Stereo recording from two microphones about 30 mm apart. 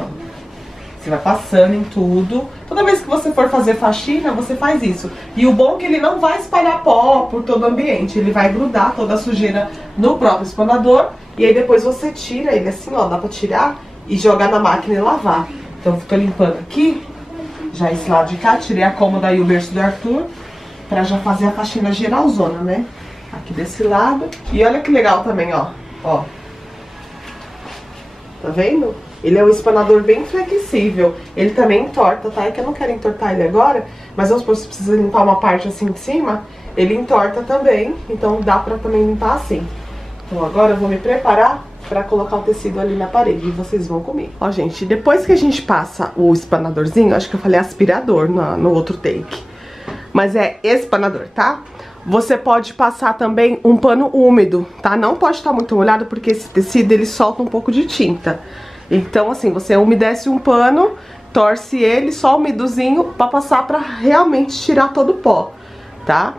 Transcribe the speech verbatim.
Você vai passando em tudo. Toda vez que você for fazer faxina, você faz isso. E o bom é que ele não vai espalhar pó por todo o ambiente. Ele vai grudar toda a sujeira no próprio espanador. E aí depois você tira ele assim, ó. Dá pra tirar e jogar na máquina e lavar. Então eu tô limpando aqui. Já esse lado de cá. Tirei a cômoda e o berço do Arthur. Pra já fazer a faxina geralzona, né? Aqui desse lado. E olha que legal também, ó. Ó. Tá vendo? Ele é um espanador bem flexível. Ele também entorta, tá? É que eu não quero entortar ele agora, mas vamos supor, se precisa limpar uma parte assim de cima, ele entorta também, então dá pra também limpar assim. Então agora eu vou me preparar pra colocar o tecido ali na parede e vocês vão comigo. Ó, gente, depois que a gente passa o espanadorzinho, acho que eu falei aspirador no, no outro take, mas é espanador, tá? Você pode passar também um pano úmido, tá? Não pode estar muito molhado porque esse tecido ele solta um pouco de tinta. Então, assim, você umedece um pano, torce ele, só umidozinho, pra passar pra realmente tirar todo o pó, tá?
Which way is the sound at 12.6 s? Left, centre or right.
Centre.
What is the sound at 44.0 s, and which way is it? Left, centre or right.
Speech, centre.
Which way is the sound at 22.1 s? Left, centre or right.
Centre.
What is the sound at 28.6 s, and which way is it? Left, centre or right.
A man's voice, centre.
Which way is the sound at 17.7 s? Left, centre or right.
Centre.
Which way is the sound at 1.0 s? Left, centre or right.
Centre.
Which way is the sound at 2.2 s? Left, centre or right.
Centre.